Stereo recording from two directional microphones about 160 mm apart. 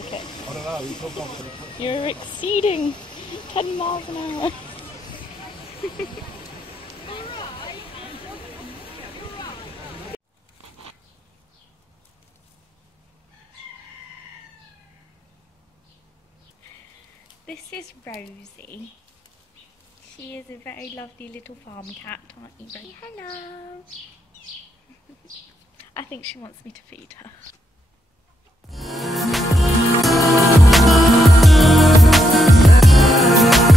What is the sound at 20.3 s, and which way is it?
A woman's voice, 15° left (ahead or behind).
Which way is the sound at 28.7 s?
Centre (ahead or behind).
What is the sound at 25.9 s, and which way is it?
A woman's voice, 15° left (ahead or behind).